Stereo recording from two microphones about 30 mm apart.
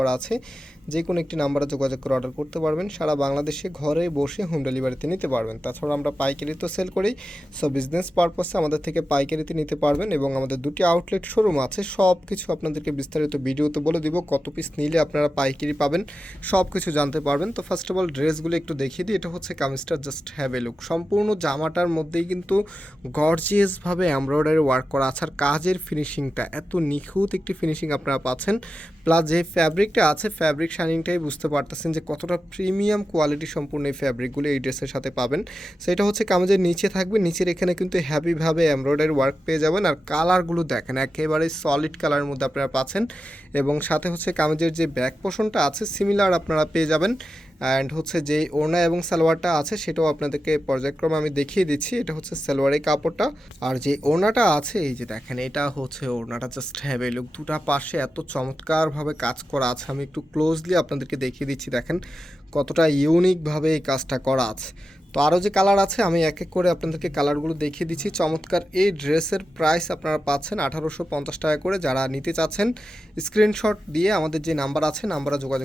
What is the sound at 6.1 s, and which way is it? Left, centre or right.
Speech, left.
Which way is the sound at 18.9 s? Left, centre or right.
Centre.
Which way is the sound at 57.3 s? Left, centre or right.
Left.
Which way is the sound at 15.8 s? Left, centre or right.
Centre.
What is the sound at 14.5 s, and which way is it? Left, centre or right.
Speech, left.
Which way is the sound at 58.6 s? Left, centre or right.
Left.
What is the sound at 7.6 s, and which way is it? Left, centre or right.
Speech, left.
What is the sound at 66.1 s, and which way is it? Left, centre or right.
Speech, centre.